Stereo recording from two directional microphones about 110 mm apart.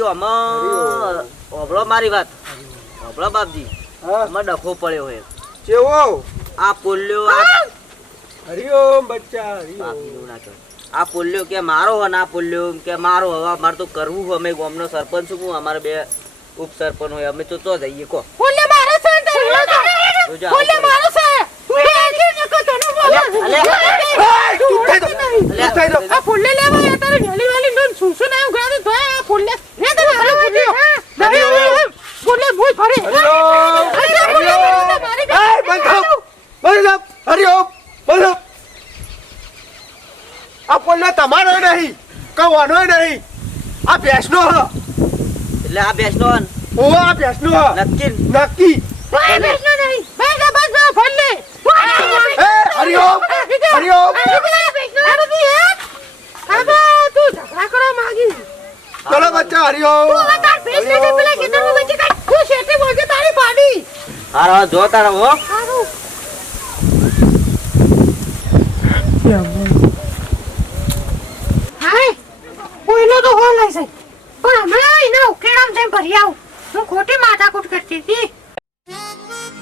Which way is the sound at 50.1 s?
10° left (ahead or behind).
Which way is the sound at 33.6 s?
5° right (ahead or behind).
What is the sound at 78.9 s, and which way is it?
Harmonica, centre (ahead or behind).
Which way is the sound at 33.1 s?
15° right (ahead or behind).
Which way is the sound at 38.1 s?
10° right (ahead or behind).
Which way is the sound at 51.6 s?
5° right (ahead or behind).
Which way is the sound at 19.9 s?
10° right (ahead or behind).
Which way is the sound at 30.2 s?
15° right (ahead or behind).